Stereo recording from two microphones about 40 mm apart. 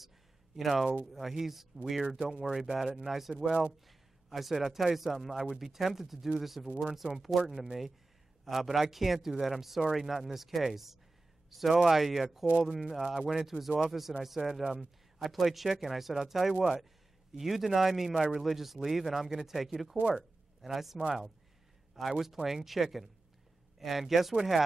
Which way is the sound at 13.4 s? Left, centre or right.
Centre.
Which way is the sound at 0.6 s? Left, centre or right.
Centre.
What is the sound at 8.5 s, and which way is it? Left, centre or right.
Speech, centre.